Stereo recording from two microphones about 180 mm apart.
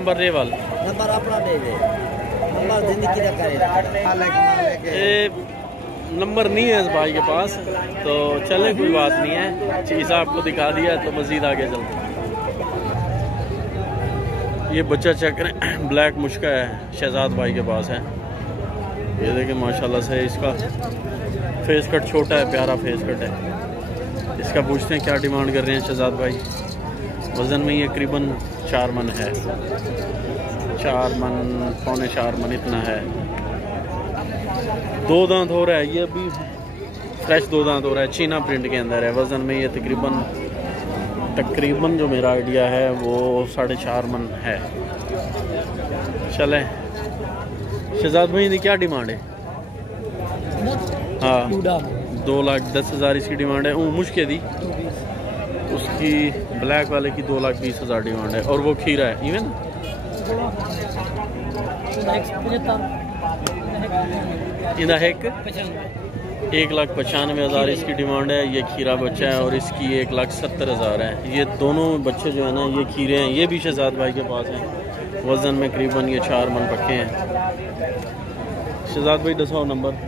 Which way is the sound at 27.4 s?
15° right (ahead or behind).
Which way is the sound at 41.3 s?
10° left (ahead or behind).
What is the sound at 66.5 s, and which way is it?
Speech, 5° right (ahead or behind).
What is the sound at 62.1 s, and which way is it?
Speech, 90° right.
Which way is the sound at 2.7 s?
45° left (ahead or behind).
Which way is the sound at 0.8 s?
45° left (ahead or behind).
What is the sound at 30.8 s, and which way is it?
Speech, 5° right (ahead or behind).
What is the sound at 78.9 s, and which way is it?
Speech, 20° right (ahead or behind).